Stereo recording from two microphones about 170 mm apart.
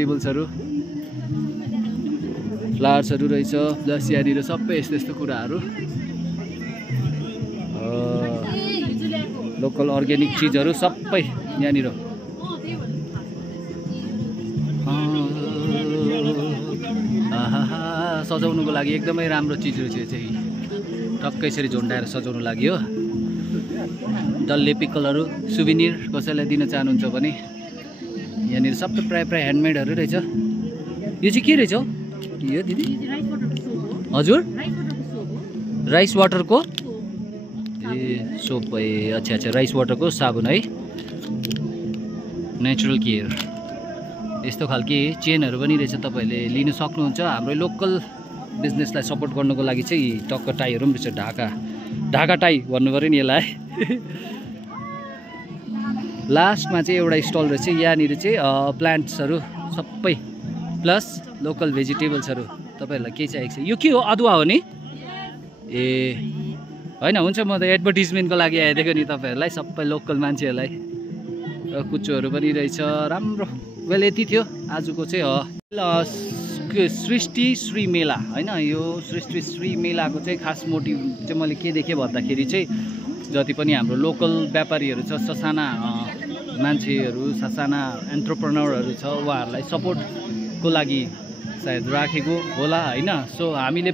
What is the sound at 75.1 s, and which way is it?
Speech, 5° left (ahead or behind).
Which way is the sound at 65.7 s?
Centre (ahead or behind).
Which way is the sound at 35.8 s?
20° left (ahead or behind).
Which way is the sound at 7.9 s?
10° left (ahead or behind).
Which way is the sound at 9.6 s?
10° left (ahead or behind).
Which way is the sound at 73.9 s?
20° left (ahead or behind).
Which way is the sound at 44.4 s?
5° left (ahead or behind).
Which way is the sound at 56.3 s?
5° left (ahead or behind).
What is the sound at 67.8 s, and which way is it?
A man's voice, 5° right (ahead or behind).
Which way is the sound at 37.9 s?
10° left (ahead or behind).